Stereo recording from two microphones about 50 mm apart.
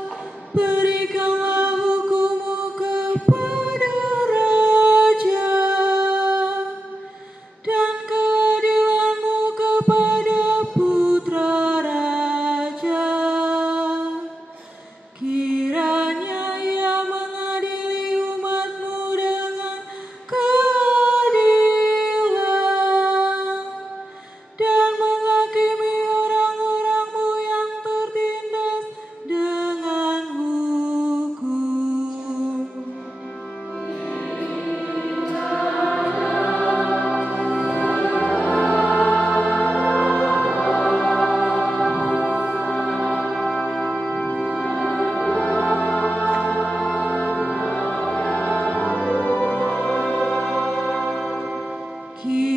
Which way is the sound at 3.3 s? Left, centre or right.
Centre.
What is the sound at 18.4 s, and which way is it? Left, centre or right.
Mantra, right.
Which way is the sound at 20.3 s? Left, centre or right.
Right.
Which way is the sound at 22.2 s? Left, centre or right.
Right.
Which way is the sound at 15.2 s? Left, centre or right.
Centre.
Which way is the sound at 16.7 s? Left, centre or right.
Right.